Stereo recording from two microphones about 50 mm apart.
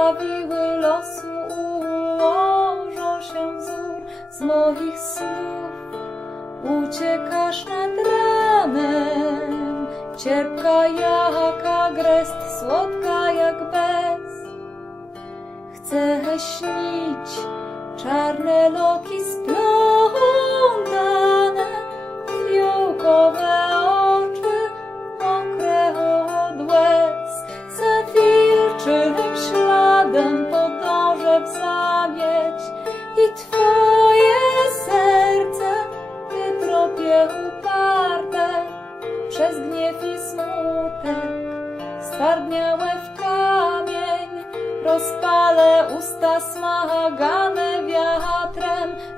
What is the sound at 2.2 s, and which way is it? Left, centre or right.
Music, centre.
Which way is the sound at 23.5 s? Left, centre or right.
Centre.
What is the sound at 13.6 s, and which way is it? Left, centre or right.
Music, centre.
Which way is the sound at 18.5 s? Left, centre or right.
Centre.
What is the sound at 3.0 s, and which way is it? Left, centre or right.
Music, left.